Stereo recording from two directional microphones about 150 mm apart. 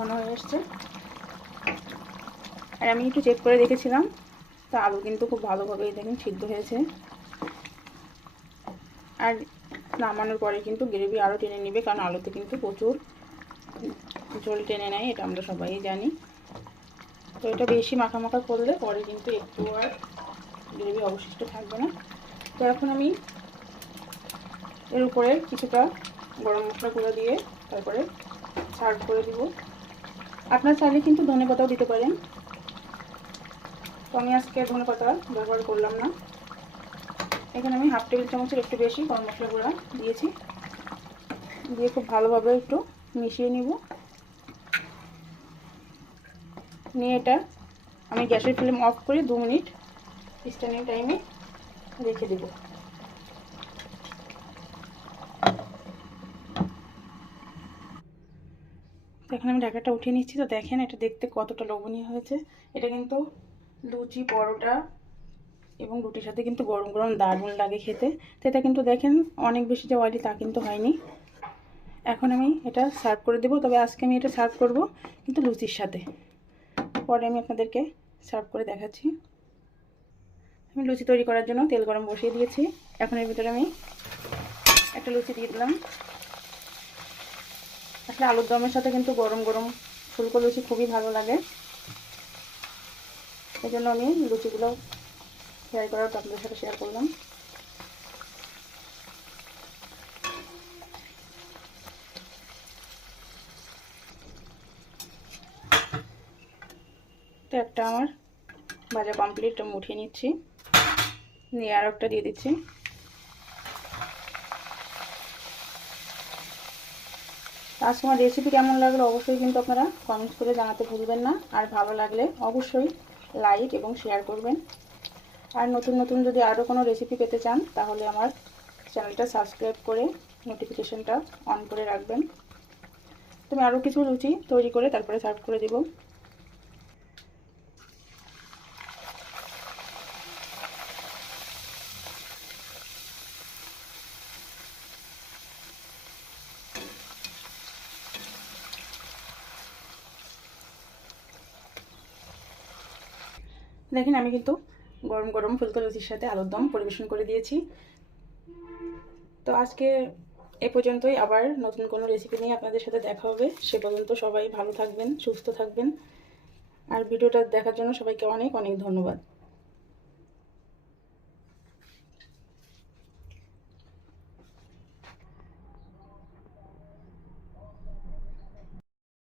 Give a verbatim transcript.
হয়ে এসছে। আর আমি একটু চেক করে দেখেছিলাম, তো আলু কিন্তু খুব ভালোভাবেই দেখেন সিদ্ধ হয়েছে। আর নামানোর পরে কিন্তু গ্রেভি আরও টেনে নেবে, কারণ আলুতে কিন্তু প্রচুর ঝোল টেনে নেয়, এটা আমরা সবাই জানি। তো এটা বেশি মাখা মাখা করলে পরে কিন্তু একটু আর গ্রেভি অবশিষ্ট থাকবে না। তো এখন আমি এর উপরে কিছুটা গরম মশলা গুঁড়ো দিয়ে তারপরে সার্ভ করে দিব। আপনার চাইলে কিন্তু ধনেপাতাও দিতে পারেন, তো আমি আজকে ধনেপাতা ব্যবহার করলাম না। এখানে আমি হাফ টেবিল চামচের একটু বেশি গরম মশলা গুঁড়া দিয়েছি, দিয়ে খুব ভালোভাবে একটু মিশিয়ে নিব। নিয়ে এটা আমি গ্যাসের ফ্লেম অফ করে দু মিনিট স্ট্যান্ডিং টাইমে রেখে দেব। এখন আমি ঢাকাটা উঠিয়ে নিচ্ছি। তো দেখেন এটা দেখতে কতটা লোভনীয় হয়েছে। এটা কিন্তু লুচি, পরোটা এবং রুটির সাথে কিন্তু গরম গরম দারুণ লাগে খেতে। তো এটা কিন্তু দেখেন অনেক বেশি যে অয়েলি তা কিন্তু হয়নি। এখন আমি এটা সার্ভ করে দেবো, তবে আজকে আমি এটা সার্ভ করব কিন্তু লুচির সাথে, পরে আমি আপনাদেরকে সার্ভ করে দেখাচ্ছি। আমি লুচি তৈরি করার জন্য তেল গরম বসিয়ে দিয়েছি। এখন এর ভিতরে আমি একটা লুচি দিয়ে দিলাম। আসলে আলুর দমের সাথে কিন্তু গরম গরম ফুলকো লুচি খুবই ভালো লাগে, এই জন্য আমি লুচিগুলো ফ্রাই করার আপনাদের সাথে শেয়ার করলাম। তো একটা আমার ভাজা কমপ্লিট, আমি উঠিয়ে নিচ্ছি, নিয়ে আর একটা দিয়ে দিচ্ছি। আজকে আমার রেসিপি কেমন লাগলো অবশ্যই কিন্তু আপনারা কমেন্টস করে জানাতে ভুলবেন না। আর ভালো লাগলে অবশ্যই লাইক এবং শেয়ার করবেন। আর নতুন নতুন যদি আরও কোনো রেসিপি পেতে চান তাহলে আমার চ্যানেলটা সাবস্ক্রাইব করে নোটিফিকেশনটা অন করে রাখবেন। তো আমি আরও কিছু লুচি তৈরি করে তারপরে সার্ভ করে দেব। দেখেন আমি কিন্তু গরম গরম ফুলকো লুচির সাথে আলুর দম পরিবেশন করে দিয়েছি। তো আজকে এ পর্যন্তই। আবার নতুন কোনো রেসিপি নিয়ে আপনাদের সাথে দেখা হবে। সে পর্যন্ত সবাই ভালো থাকবেন, সুস্থ থাকবেন। আর ভিডিওটা দেখার জন্য সবাইকে অনেক অনেক ধন্যবাদ।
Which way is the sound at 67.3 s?
Centre (ahead or behind).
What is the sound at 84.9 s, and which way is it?
Cutlery, 10° left (ahead or behind).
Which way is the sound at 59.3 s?
5° left (ahead or behind).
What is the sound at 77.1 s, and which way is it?
Speech, centre (ahead or behind).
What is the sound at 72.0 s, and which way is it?
Speech, 10° left (ahead or behind).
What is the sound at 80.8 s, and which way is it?
Speech, 5° left (ahead or behind).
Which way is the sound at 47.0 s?
10° left (ahead or behind).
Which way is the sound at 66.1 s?
10° left (ahead or behind).